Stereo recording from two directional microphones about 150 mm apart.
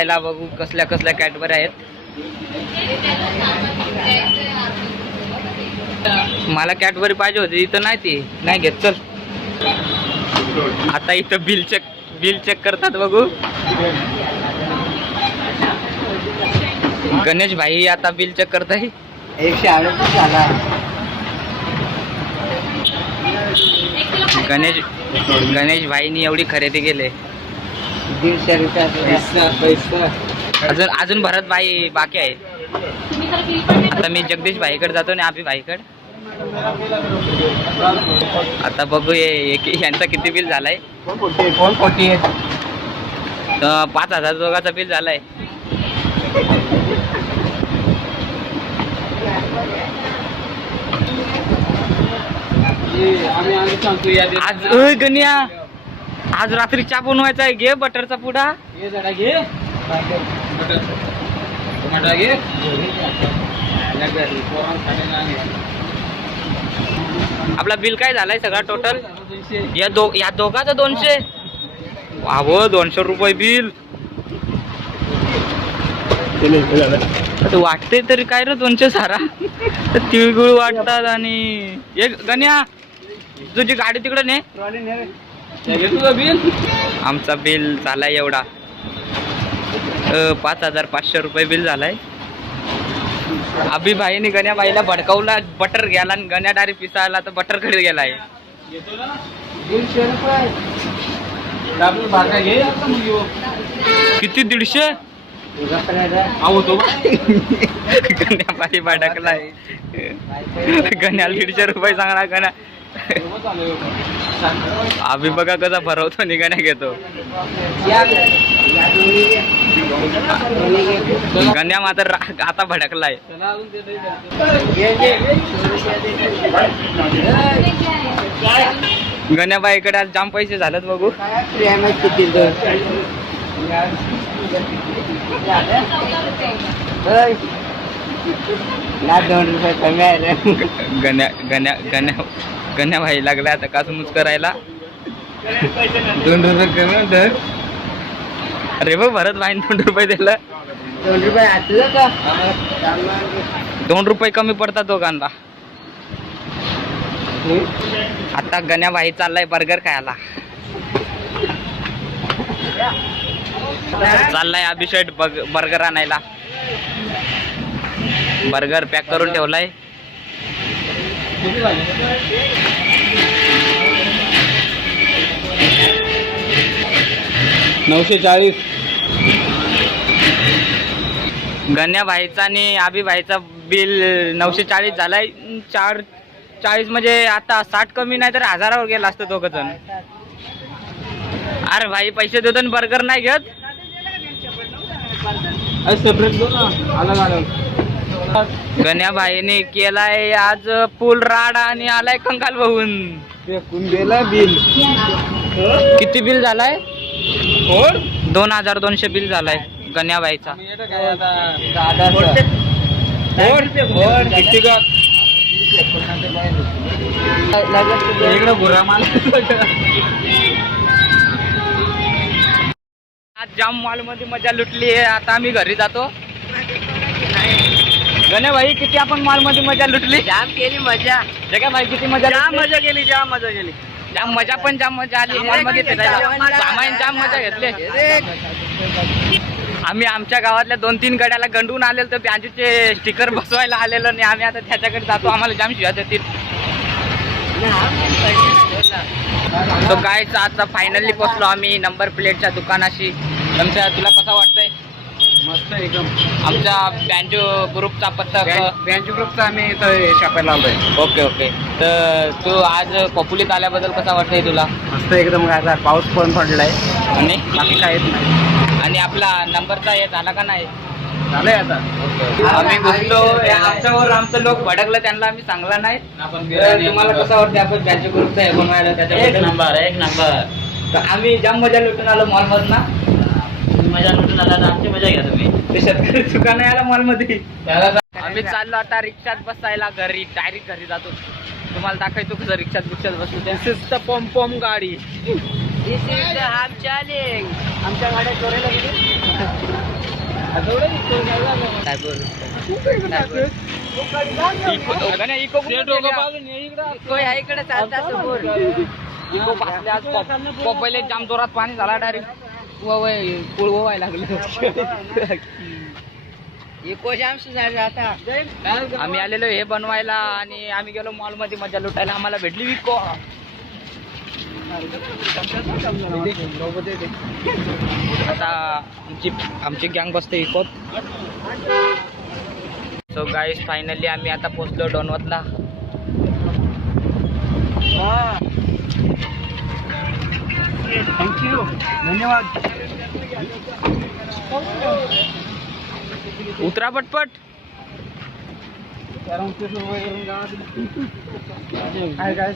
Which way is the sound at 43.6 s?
Centre (ahead or behind).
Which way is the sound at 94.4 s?
25° right (ahead or behind).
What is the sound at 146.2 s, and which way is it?
Speech, 90° right.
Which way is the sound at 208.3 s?
10° right (ahead or behind).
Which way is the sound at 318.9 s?
10° left (ahead or behind).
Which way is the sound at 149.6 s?
25° right (ahead or behind).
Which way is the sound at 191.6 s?
10° right (ahead or behind).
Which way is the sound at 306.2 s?
65° right (ahead or behind).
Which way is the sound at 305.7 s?
50° right (ahead or behind).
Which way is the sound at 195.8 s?
30° right (ahead or behind).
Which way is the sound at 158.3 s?
15° right (ahead or behind).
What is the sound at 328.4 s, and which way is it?
Speech, 35° right (ahead or behind).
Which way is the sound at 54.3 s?
5° right (ahead or behind).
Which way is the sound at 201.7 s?
Centre (ahead or behind).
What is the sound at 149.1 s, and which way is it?
Speech, 5° right (ahead or behind).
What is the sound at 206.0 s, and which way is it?
Speech, 25° right (ahead or behind).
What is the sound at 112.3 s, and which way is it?
A man's voice, 5° right (ahead or behind).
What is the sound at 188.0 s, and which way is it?
Speech, 15° right (ahead or behind).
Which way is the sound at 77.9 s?
15° right (ahead or behind).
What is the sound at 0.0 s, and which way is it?
Speech, 20° right (ahead or behind).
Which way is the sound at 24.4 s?
15° right (ahead or behind).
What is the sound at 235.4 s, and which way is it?
A man's voice, 5° left (ahead or behind).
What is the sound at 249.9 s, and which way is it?
Speech, 5° right (ahead or behind).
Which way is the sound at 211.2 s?
90° right.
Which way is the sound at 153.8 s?
5° right (ahead or behind).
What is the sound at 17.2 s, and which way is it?
Speech, 35° right (ahead or behind).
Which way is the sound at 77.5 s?
25° right (ahead or behind).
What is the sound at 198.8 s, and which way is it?
Speech, 15° right (ahead or behind).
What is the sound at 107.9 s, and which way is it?
A man's voice, 20° right (ahead or behind).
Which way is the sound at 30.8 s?
25° right (ahead or behind).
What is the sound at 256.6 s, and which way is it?
Speech, 30° right (ahead or behind).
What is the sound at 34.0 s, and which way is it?
A man's voice, 10° right (ahead or behind).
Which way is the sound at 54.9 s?
25° right (ahead or behind).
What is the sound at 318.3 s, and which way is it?
Speech, 90° left.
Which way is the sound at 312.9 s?
40° left (ahead or behind).